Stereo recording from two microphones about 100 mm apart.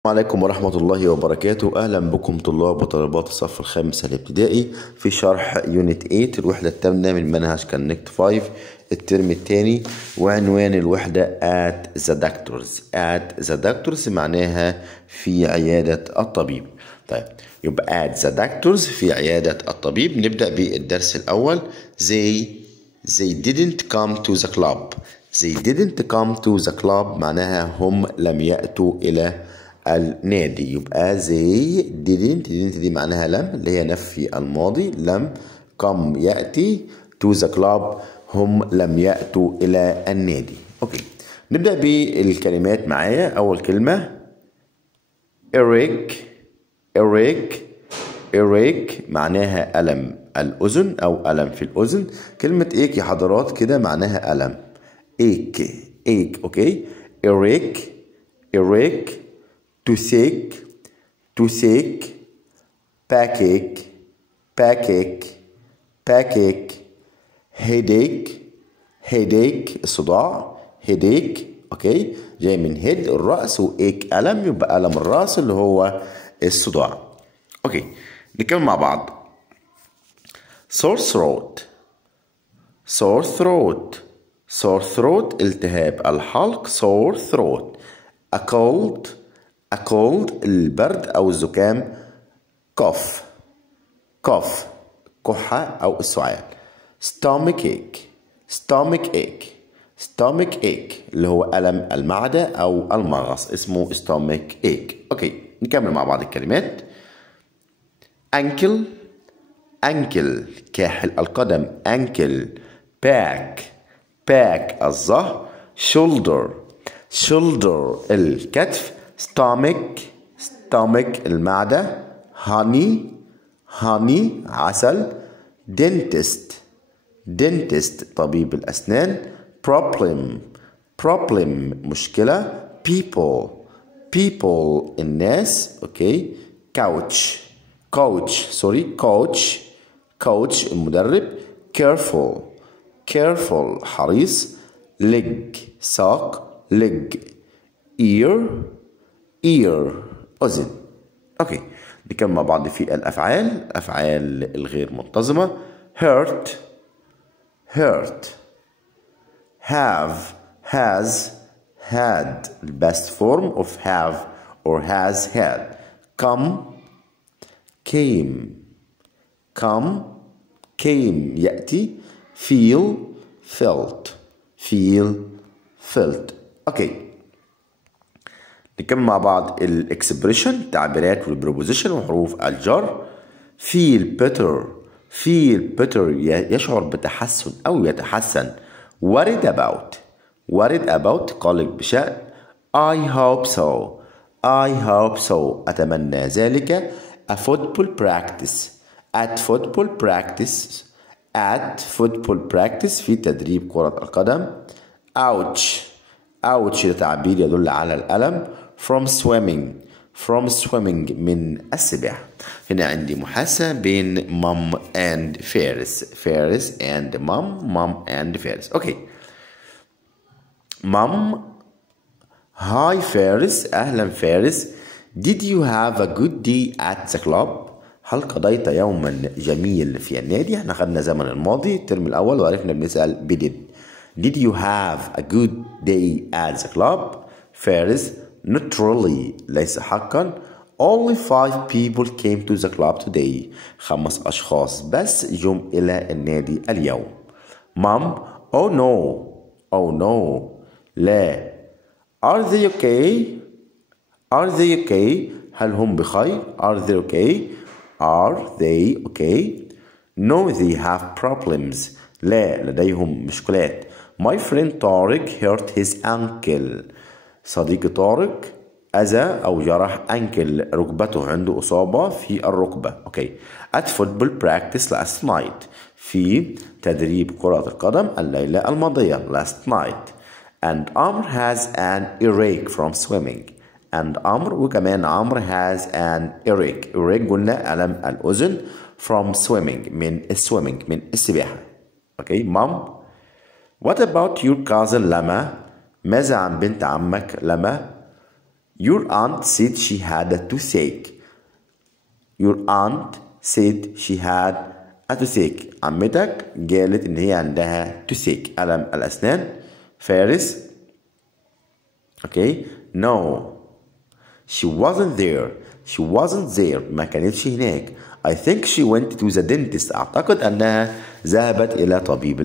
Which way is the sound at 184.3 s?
30° left (ahead or behind).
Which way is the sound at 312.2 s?
35° left (ahead or behind).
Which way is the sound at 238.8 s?
40° left (ahead or behind).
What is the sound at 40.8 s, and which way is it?
Speech, 25° left (ahead or behind).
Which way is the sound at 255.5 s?
40° left (ahead or behind).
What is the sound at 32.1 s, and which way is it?
A man's voice, 50° left (ahead or behind).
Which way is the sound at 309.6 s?
45° left (ahead or behind).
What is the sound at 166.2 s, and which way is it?
A man's voice, 60° left (ahead or behind).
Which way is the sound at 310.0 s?
25° left (ahead or behind).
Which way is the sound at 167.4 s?
60° left (ahead or behind).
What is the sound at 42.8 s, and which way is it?
Speech, 25° left (ahead or behind).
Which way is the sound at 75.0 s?
60° left (ahead or behind).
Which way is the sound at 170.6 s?
80° left.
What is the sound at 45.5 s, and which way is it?
A man's voice, 10° left (ahead or behind).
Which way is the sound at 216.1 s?
35° left (ahead or behind).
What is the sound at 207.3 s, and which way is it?
A man's voice, 45° left (ahead or behind).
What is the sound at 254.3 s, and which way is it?
Speech, 30° left (ahead or behind).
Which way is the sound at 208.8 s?
65° left (ahead or behind).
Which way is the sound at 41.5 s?
50° left (ahead or behind).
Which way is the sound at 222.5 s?
35° left (ahead or behind).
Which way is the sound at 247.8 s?
15° left (ahead or behind).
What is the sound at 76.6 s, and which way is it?
Speech, 25° left (ahead or behind).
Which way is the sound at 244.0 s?
70° left (ahead or behind).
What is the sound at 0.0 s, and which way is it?
Speech, 35° left (ahead or behind).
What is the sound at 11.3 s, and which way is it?
Speech, 20° left (ahead or behind).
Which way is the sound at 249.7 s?
45° left (ahead or behind).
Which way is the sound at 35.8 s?
60° left (ahead or behind).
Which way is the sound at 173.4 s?
65° left (ahead or behind).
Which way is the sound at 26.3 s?
45° left (ahead or behind).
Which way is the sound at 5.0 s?
25° left (ahead or behind).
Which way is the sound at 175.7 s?
45° left (ahead or behind).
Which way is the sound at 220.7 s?
20° left (ahead or behind).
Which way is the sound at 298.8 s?
30° left (ahead or behind).